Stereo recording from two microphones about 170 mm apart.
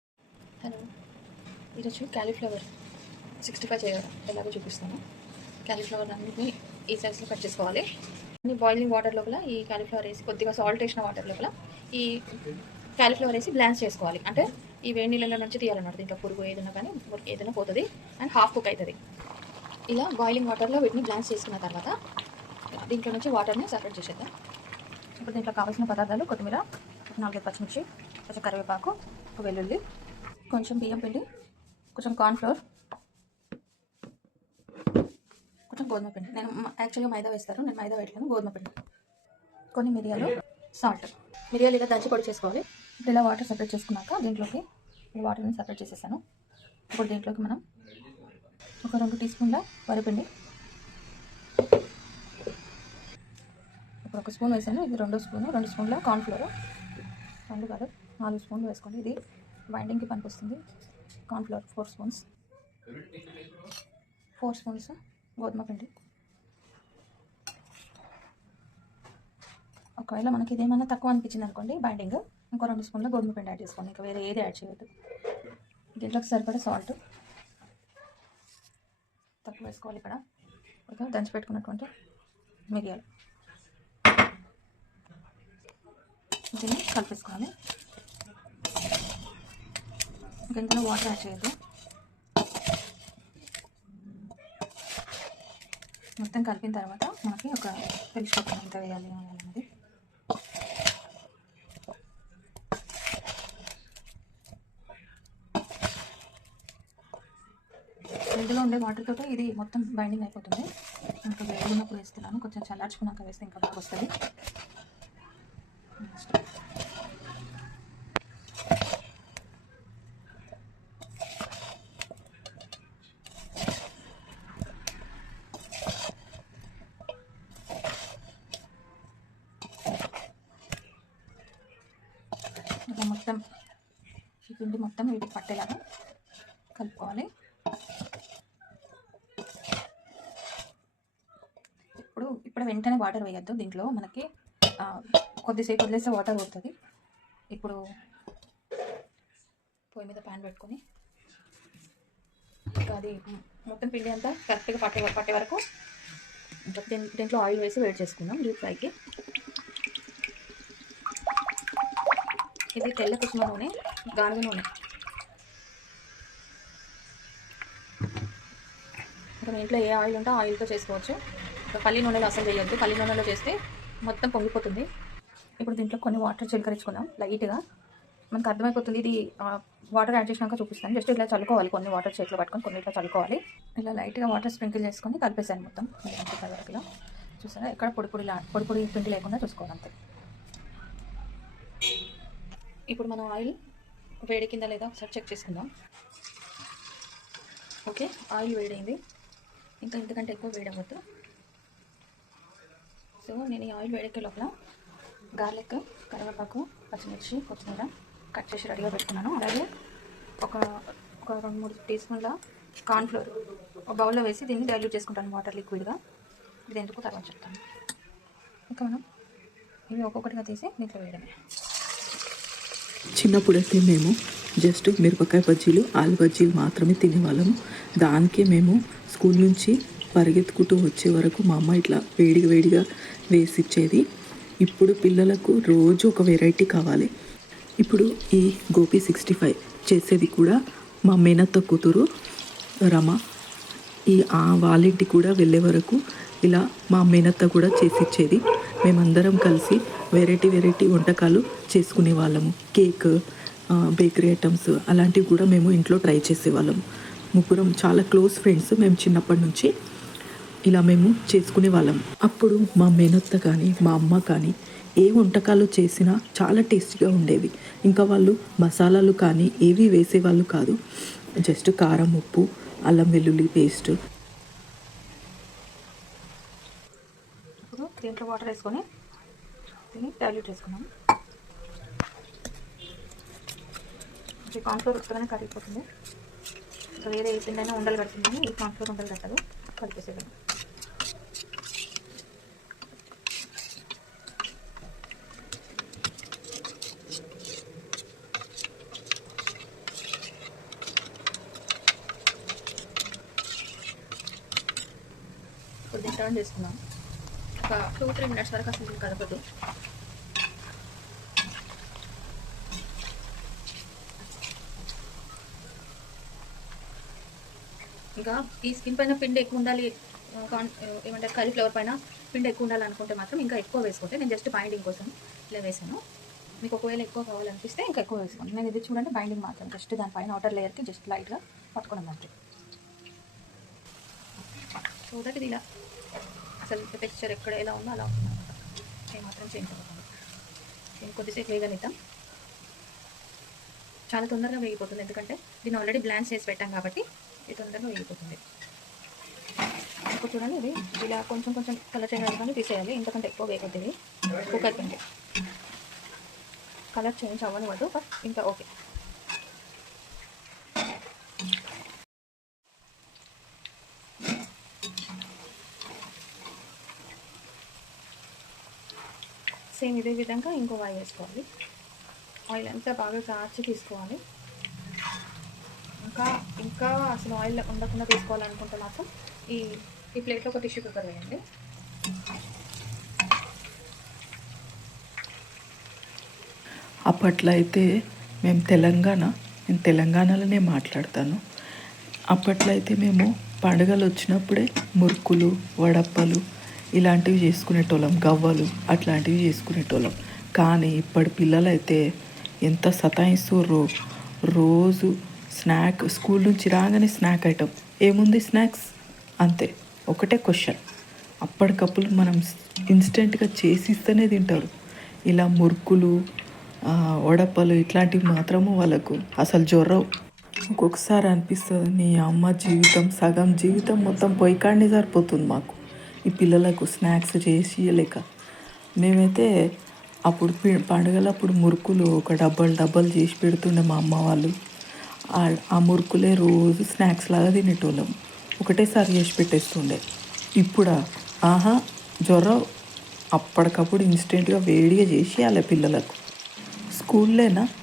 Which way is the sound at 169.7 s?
35° left (ahead or behind).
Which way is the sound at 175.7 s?
25° left (ahead or behind).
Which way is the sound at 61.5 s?
30° left (ahead or behind).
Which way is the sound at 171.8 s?
35° left (ahead or behind).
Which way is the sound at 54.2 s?
30° left (ahead or behind).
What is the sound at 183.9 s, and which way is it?
Speech, 15° left (ahead or behind).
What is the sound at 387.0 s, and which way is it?
Speech, centre (ahead or behind).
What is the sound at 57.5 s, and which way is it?
Speech, 35° left (ahead or behind).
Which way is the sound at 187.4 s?
20° left (ahead or behind).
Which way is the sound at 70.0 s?
25° left (ahead or behind).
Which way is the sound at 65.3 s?
30° left (ahead or behind).